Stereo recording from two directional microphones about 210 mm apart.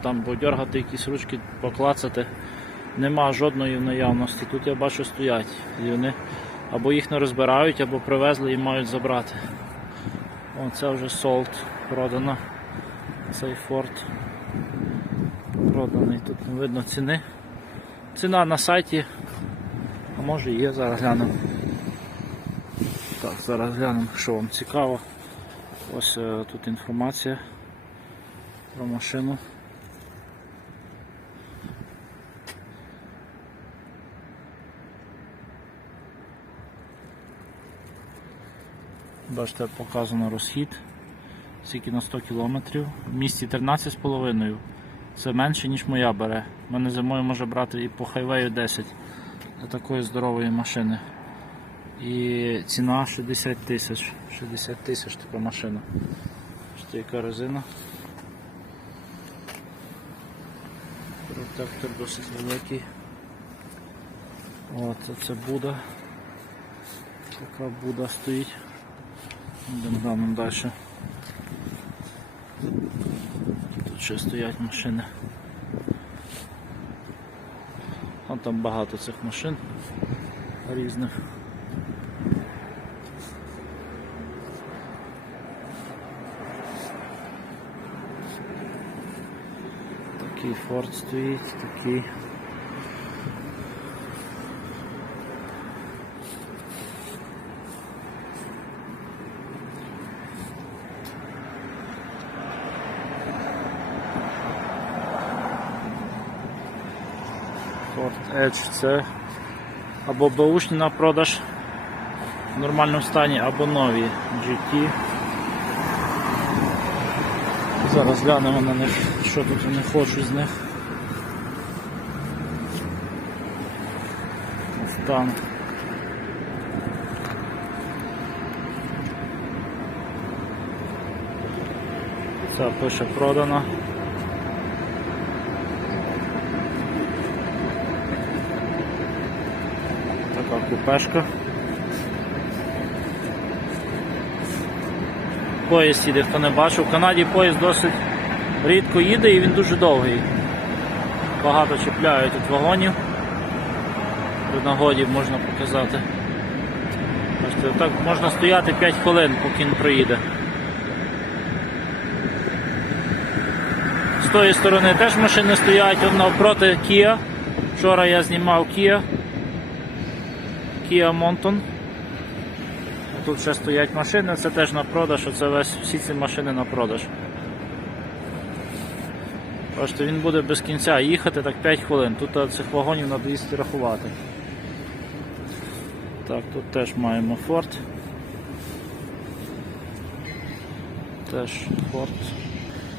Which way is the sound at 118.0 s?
20° right (ahead or behind).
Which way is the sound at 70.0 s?
10° right (ahead or behind).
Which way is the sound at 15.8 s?
10° right (ahead or behind).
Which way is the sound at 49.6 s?
20° right (ahead or behind).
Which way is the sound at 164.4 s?
5° right (ahead or behind).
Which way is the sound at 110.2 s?
Centre (ahead or behind).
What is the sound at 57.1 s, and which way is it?
Speech, centre (ahead or behind).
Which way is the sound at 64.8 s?
10° right (ahead or behind).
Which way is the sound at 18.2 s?
5° right (ahead or behind).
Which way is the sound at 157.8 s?
5° right (ahead or behind).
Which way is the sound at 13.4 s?
10° right (ahead or behind).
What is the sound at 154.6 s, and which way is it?
Speech, 5° right (ahead or behind).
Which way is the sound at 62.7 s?
5° right (ahead or behind).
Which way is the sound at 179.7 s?
Centre (ahead or behind).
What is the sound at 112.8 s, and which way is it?
Speech, centre (ahead or behind).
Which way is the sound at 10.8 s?
5° right (ahead or behind).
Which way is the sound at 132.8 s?
5° right (ahead or behind).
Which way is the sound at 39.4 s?
15° right (ahead or behind).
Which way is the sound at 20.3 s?
10° right (ahead or behind).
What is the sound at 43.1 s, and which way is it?
Speech, 10° right (ahead or behind).